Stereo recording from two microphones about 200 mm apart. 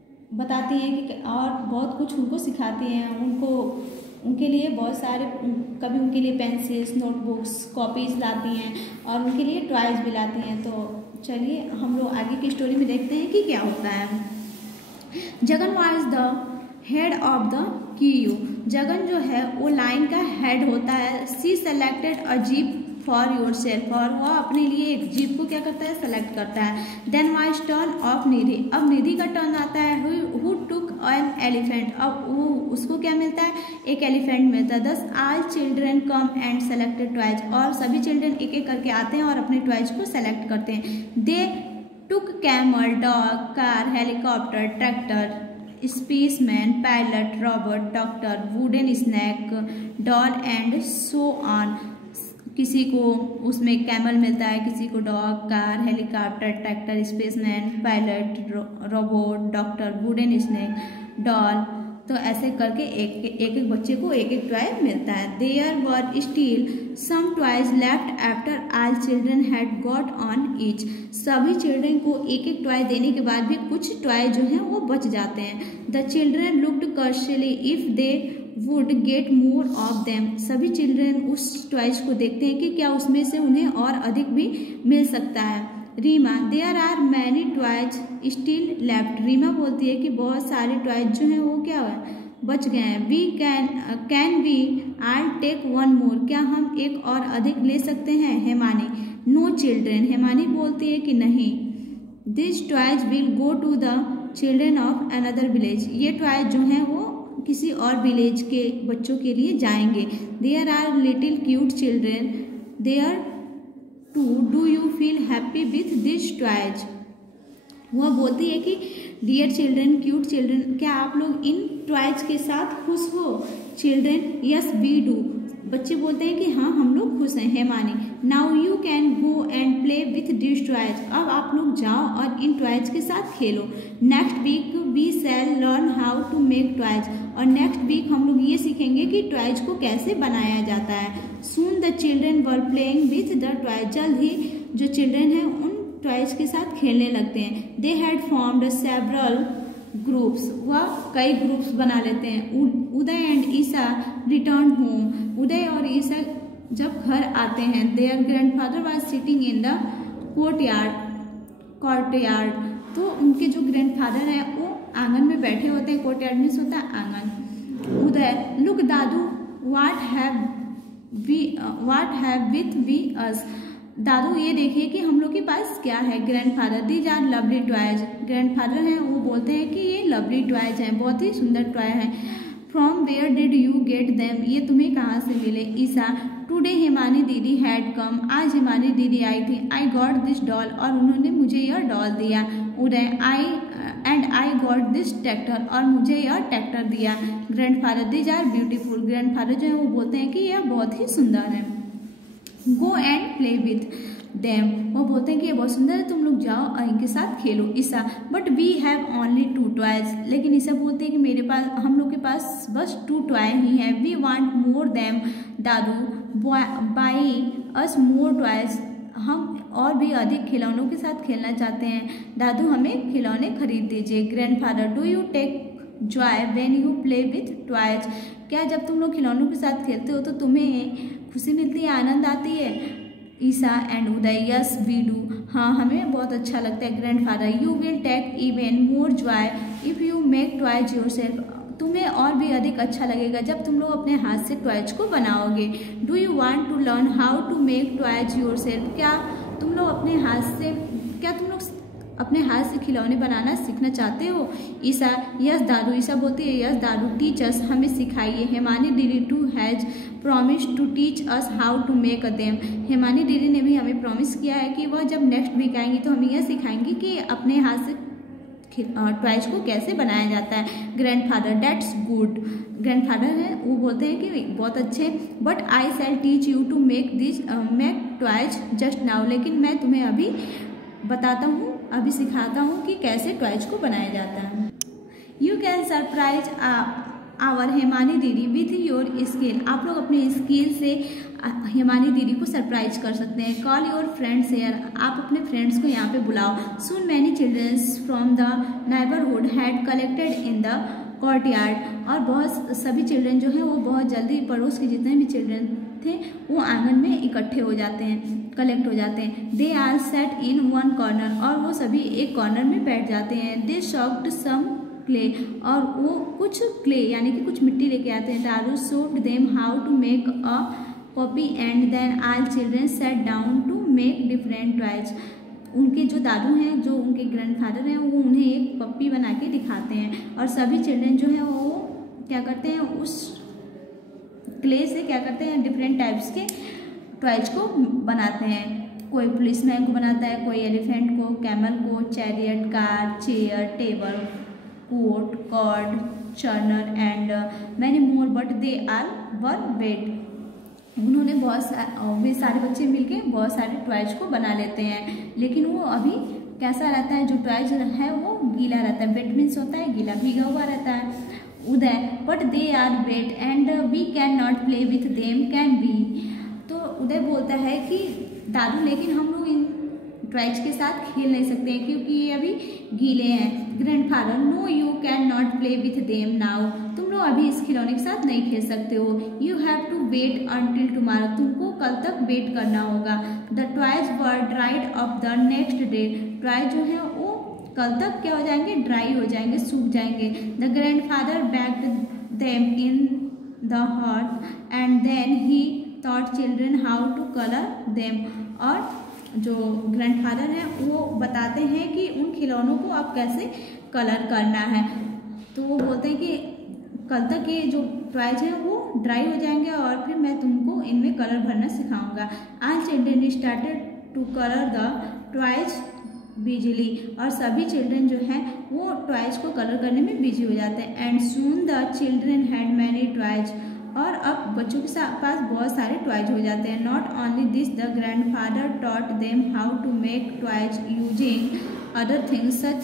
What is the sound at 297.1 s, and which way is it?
A woman's voice, 50° left (ahead or behind).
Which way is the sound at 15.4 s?
45° left (ahead or behind).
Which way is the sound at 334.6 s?
55° left (ahead or behind).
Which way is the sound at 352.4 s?
55° left (ahead or behind).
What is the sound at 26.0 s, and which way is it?
A woman's voice, 50° left (ahead or behind).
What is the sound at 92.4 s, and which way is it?
A woman's voice, 45° left (ahead or behind).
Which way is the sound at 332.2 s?
55° left (ahead or behind).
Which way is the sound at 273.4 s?
45° left (ahead or behind).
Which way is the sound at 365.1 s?
55° left (ahead or behind).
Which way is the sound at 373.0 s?
45° left (ahead or behind).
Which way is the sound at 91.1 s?
45° left (ahead or behind).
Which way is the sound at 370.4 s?
50° left (ahead or behind).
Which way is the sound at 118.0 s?
40° left (ahead or behind).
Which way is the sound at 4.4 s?
35° left (ahead or behind).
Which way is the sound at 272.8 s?
50° left (ahead or behind).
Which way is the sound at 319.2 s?
55° left (ahead or behind).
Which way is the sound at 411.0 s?
50° left (ahead or behind).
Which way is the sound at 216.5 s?
55° left (ahead or behind).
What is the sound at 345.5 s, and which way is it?
A woman's voice, 55° left (ahead or behind).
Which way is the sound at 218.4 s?
55° left (ahead or behind).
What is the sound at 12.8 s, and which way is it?
A woman's voice, 45° left (ahead or behind).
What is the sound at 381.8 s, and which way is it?
A woman's voice, 50° left (ahead or behind).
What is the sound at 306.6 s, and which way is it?
A woman's voice, 55° left (ahead or behind).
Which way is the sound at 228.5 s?
50° left (ahead or behind).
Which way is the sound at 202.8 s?
45° left (ahead or behind).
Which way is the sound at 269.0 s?
45° left (ahead or behind).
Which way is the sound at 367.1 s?
45° left (ahead or behind).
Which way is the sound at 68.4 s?
50° left (ahead or behind).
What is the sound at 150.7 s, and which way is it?
A woman's voice, 45° left (ahead or behind).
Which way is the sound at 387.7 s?
50° left (ahead or behind).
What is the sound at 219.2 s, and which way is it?
A woman's voice, 55° left (ahead or behind).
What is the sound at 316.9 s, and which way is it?
A woman's voice, 50° left (ahead or behind).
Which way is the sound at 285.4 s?
50° left (ahead or behind).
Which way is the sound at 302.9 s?
50° left (ahead or behind).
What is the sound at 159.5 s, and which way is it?
A woman's voice, 45° left (ahead or behind).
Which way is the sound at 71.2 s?
45° left (ahead or behind).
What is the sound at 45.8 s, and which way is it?
A woman's voice, 50° left (ahead or behind).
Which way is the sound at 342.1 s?
55° left (ahead or behind).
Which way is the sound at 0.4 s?
35° left (ahead or behind).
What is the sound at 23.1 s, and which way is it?
A woman's voice, 50° left (ahead or behind).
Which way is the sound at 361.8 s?
55° left (ahead or behind).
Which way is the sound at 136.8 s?
45° left (ahead or behind).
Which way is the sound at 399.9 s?
45° left (ahead or behind).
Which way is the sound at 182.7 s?
45° left (ahead or behind).